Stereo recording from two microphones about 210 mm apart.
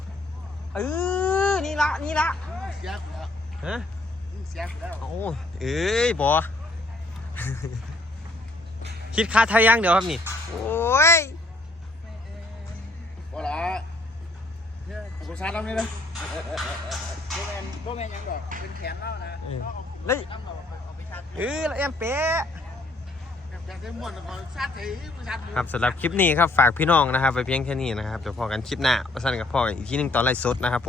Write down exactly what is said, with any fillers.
เออนี่ละนี่ละเสียแล้วฮะเสียแล้วโอ้เอ้ยบอคิดค่าไทยยังเดี๋ยวครับนี่โอ้ยบอละกูชาร์จแล้วนี่นะโบแมนโบแมนยังบอกเป็นแขนเล่านะแล้วเออแล้วแอมเป๊ะครับสำหรับคลิปนี้ครับฝากพี่น้องนะครับไปเพียงแค่นี้นะครับเดี๋ยวพอกันคลิปหน้าประสานกับพ่ออีกทีหนึ่งตอนไลฟ์สดนะครับผม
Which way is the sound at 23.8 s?
Centre (ahead or behind).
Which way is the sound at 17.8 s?
30° left (ahead or behind).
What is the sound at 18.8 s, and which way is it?
Speech, 50° left (ahead or behind).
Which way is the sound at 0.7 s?
5° left (ahead or behind).